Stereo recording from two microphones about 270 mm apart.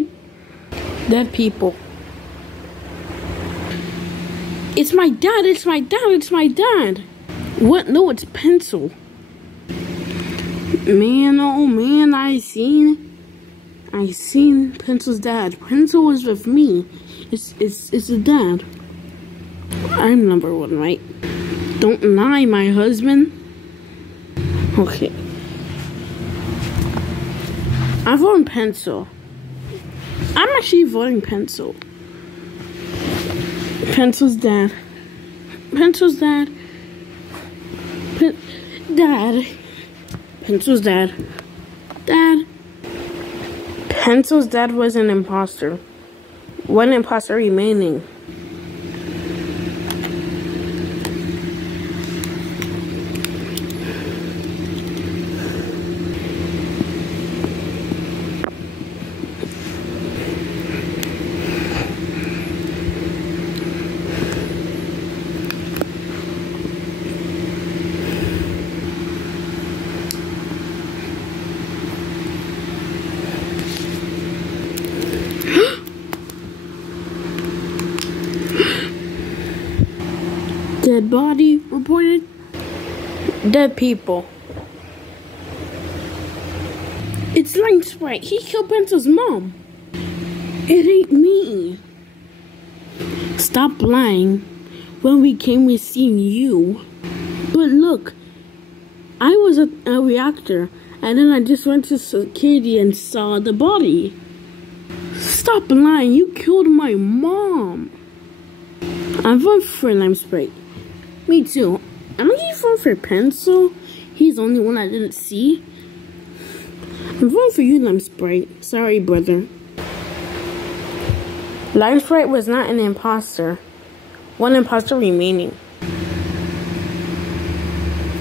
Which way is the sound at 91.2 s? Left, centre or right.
Centre.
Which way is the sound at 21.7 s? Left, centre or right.
Centre.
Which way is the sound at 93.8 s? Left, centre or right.
Centre.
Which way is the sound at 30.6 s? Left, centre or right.
Centre.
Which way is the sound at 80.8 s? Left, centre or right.
Centre.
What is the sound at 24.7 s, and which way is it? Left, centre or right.
Speech, centre.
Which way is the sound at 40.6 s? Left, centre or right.
Right.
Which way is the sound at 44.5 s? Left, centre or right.
Centre.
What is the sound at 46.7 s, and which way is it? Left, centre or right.
Speech, centre.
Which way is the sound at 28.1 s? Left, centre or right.
Centre.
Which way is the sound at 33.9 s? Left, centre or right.
Centre.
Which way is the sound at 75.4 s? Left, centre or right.
Centre.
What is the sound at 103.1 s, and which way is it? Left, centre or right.
A woman's voice, left.